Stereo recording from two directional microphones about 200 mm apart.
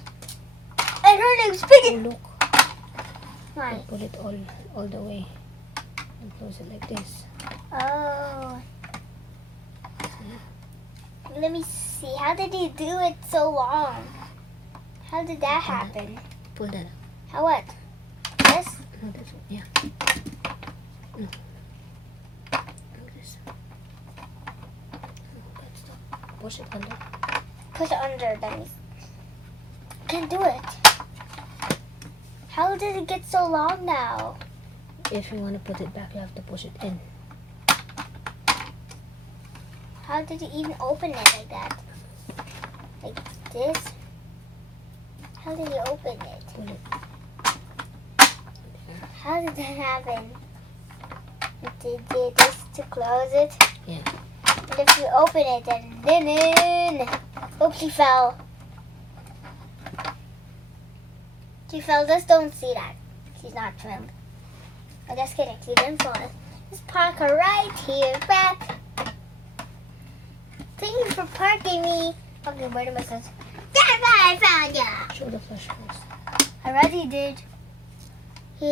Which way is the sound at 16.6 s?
45° left (ahead or behind).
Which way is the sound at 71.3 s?
5° right (ahead or behind).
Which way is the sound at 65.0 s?
5° right (ahead or behind).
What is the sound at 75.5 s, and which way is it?
Speech, 30° left (ahead or behind).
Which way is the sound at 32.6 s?
Centre (ahead or behind).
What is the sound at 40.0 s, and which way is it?
A child's voice, centre (ahead or behind).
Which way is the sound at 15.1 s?
Centre (ahead or behind).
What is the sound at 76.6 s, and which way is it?
Speech, 5° right (ahead or behind).